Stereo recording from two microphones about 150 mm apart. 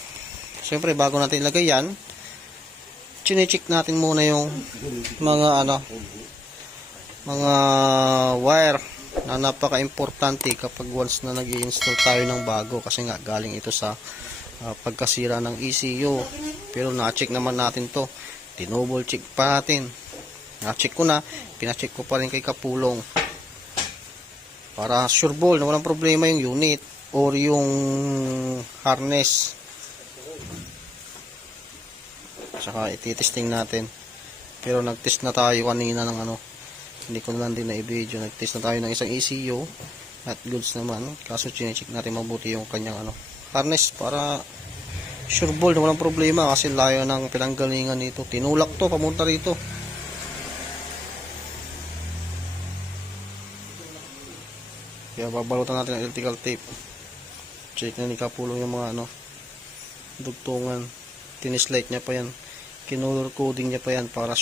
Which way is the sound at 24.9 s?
25° right (ahead or behind).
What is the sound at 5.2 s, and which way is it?
Speech, 40° right (ahead or behind).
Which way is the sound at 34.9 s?
15° right (ahead or behind).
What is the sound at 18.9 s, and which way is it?
Speech, 15° right (ahead or behind).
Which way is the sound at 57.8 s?
10° right (ahead or behind).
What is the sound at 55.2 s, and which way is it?
Speech, centre (ahead or behind).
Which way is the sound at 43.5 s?
20° right (ahead or behind).